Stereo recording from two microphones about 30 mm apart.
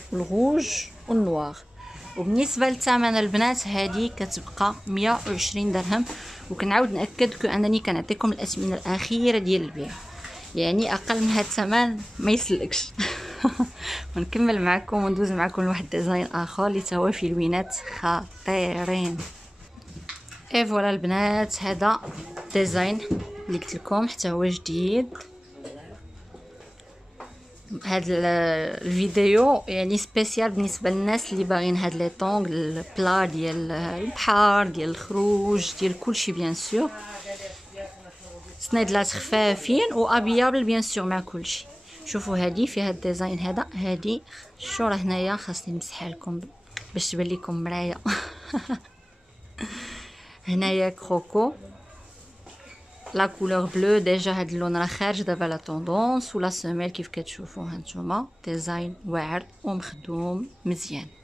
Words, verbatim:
الغوج والنوار. وبالنسبه للثمن البنات هذه كتبقى مية وعشرين درهم. وكنعاود ناكد كو انني كنعطيكم الاسمنه الاخيره ديال البيع، يعني اقل من هذا الثمن ما يسلكش. ونكمل معكم وندوز معكم لواحد ديزاين اخر اللي توا فيه لوينات خطيرين. اي فوالا البنات، هذا ديزاين اللي قلت لكم حتى هو جديد. هذا الفيديو يعني سبيسيال بالنسبه للناس اللي باغيين هاد لي طونغ البلا ديال البحر، ديال الخروج، ديال كلشي بيان سور. سنيدلات خفافين وابيابل بيان سور مع كلشي. شوفوا هذه فيها الديزاين هذا، هذه شو راه هنايا خاصني نمسحها لكم باش تبان لكم مرايه. هنايا كروكو لا كولور بلو، ديجا هاد اللون راه خارج دابا لا طوندونس. ولا سيميل كيف كتشوفوا هانتوما ديزاين واعر ومخدوم مزيان.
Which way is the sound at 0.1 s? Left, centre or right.
Centre.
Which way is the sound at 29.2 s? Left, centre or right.
Right.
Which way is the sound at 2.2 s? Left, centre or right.
Right.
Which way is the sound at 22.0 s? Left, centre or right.
Centre.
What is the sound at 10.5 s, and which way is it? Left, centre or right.
Speech, centre.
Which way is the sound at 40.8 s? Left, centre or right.
Centre.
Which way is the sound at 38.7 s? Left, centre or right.
Centre.